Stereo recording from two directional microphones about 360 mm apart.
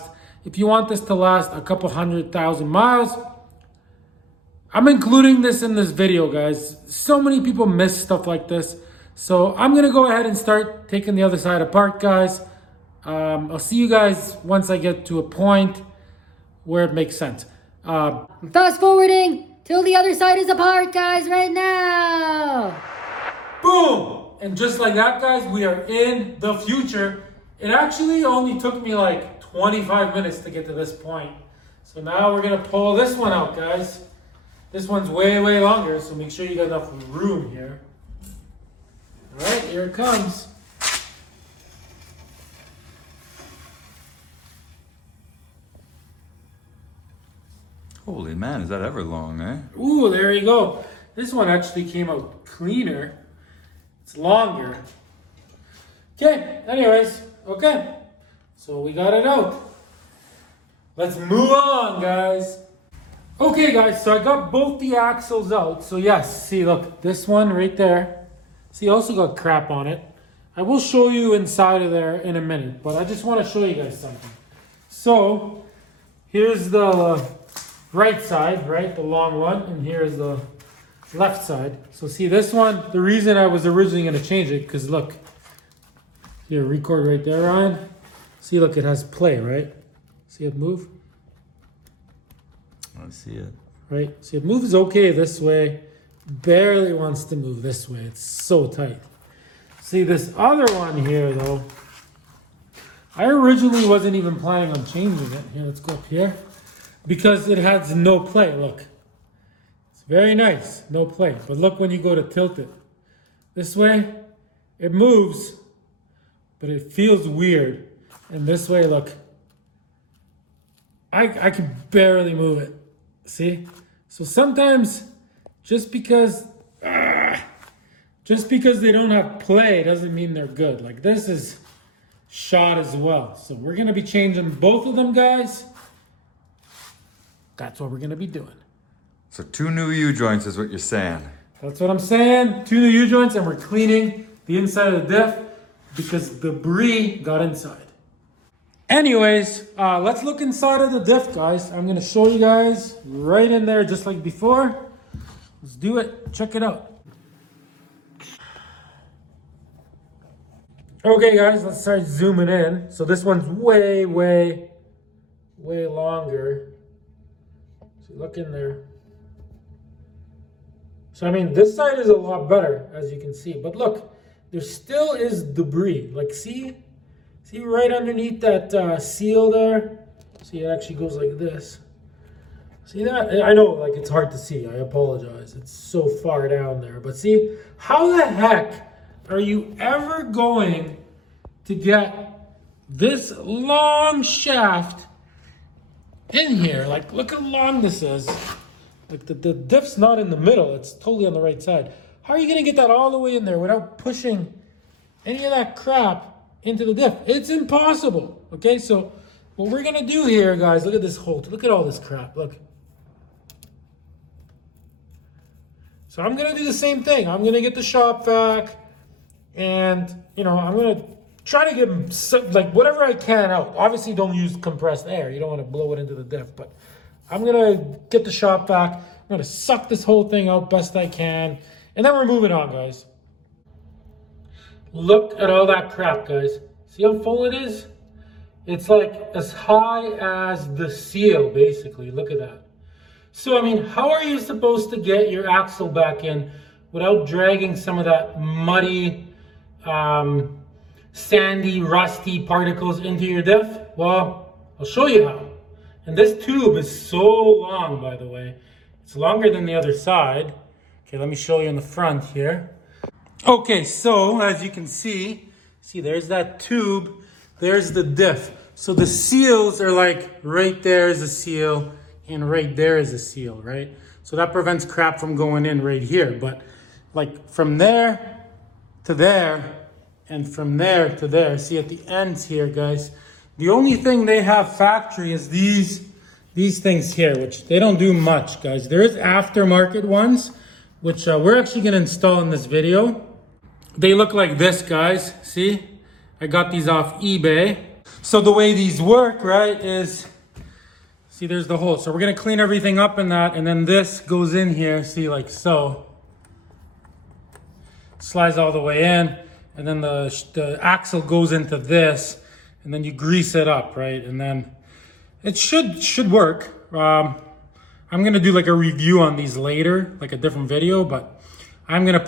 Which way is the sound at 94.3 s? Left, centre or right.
Centre.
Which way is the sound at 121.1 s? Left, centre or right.
Right.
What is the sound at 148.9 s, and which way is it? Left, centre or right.
Speech, centre.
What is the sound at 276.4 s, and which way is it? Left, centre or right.
A man's voice, centre.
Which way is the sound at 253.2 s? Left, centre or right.
Centre.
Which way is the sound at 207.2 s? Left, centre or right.
Centre.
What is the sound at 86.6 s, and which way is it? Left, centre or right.
Speech, centre.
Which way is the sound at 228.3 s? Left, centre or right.
Centre.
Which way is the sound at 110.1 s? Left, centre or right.
Right.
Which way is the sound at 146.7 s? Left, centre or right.
Centre.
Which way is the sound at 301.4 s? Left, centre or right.
Centre.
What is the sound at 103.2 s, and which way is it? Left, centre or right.
Speech, centre.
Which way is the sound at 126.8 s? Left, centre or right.
Right.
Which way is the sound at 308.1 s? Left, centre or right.
Centre.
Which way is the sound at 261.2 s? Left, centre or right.
Centre.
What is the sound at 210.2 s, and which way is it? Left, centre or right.
A man's voice, centre.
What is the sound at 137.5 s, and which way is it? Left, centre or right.
Speech, centre.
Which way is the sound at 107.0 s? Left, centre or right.
Centre.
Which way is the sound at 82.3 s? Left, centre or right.
Centre.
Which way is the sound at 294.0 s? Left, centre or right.
Centre.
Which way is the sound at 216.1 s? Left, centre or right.
Centre.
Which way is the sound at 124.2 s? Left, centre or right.
Right.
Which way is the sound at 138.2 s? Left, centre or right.
Centre.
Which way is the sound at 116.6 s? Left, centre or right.
Centre.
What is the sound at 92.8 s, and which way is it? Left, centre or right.
Computer keyboard, centre.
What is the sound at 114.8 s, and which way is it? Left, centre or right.
A man's voice, right.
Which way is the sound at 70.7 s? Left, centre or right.
Centre.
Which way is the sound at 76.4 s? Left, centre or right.
Centre.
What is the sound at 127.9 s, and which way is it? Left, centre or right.
A man's voice, right.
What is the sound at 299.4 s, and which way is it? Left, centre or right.
A man's voice, centre.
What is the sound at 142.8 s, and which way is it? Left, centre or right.
Speech, centre.